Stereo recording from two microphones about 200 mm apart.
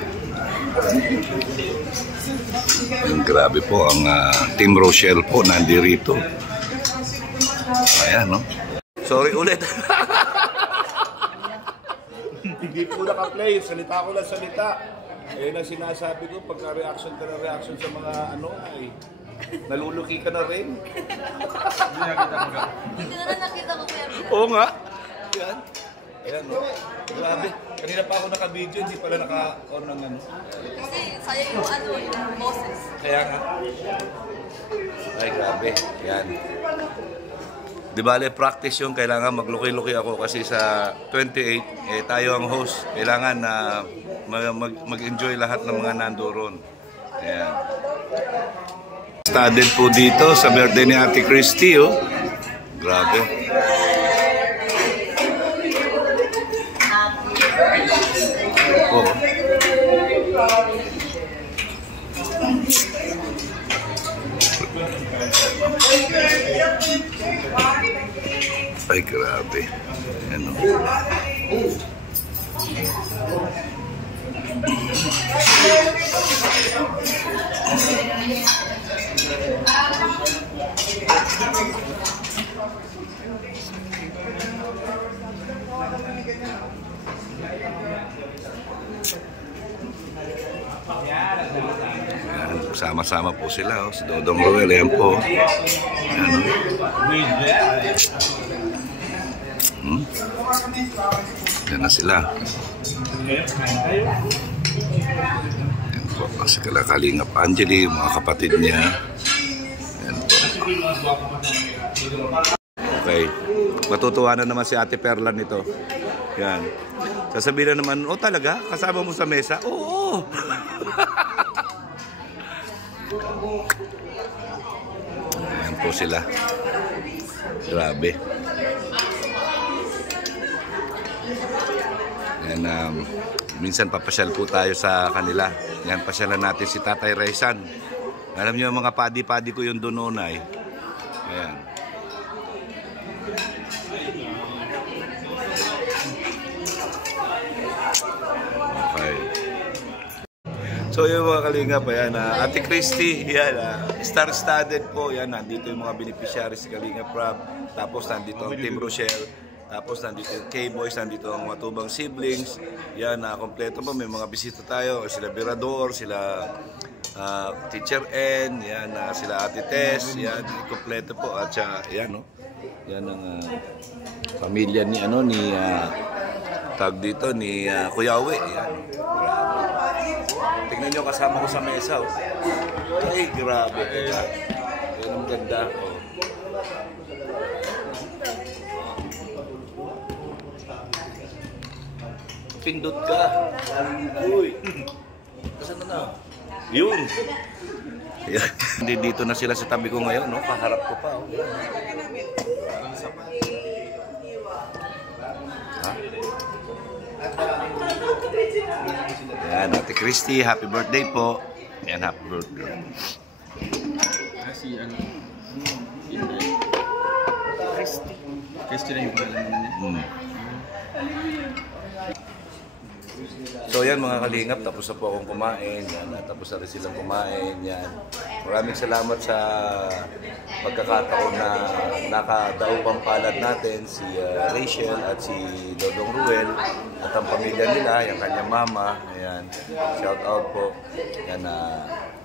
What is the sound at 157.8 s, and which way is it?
A man's voice, 5° left (ahead or behind).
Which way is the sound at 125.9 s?
5° right (ahead or behind).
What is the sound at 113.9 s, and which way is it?
A man's voice, 15° right (ahead or behind).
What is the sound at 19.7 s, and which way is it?
A man's voice, 20° right (ahead or behind).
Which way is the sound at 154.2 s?
Centre (ahead or behind).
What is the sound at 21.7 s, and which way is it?
A man's voice, 20° right (ahead or behind).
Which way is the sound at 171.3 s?
25° right (ahead or behind).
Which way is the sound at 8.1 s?
5° right (ahead or behind).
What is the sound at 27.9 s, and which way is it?
Speech, 40° left (ahead or behind).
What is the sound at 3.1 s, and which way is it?
Speech, 15° right (ahead or behind).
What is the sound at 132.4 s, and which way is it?
Speech, 15° right (ahead or behind).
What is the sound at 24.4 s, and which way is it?
A man's voice, 5° right (ahead or behind).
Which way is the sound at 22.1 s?
15° right (ahead or behind).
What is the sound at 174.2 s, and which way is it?
Speech, 45° right (ahead or behind).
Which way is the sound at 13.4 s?
25° right (ahead or behind).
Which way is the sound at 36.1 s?
25° left (ahead or behind).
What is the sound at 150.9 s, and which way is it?
A man's voice, centre (ahead or behind).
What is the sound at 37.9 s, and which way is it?
A man's voice, 5° right (ahead or behind).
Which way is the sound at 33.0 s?
35° left (ahead or behind).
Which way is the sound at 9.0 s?
10° right (ahead or behind).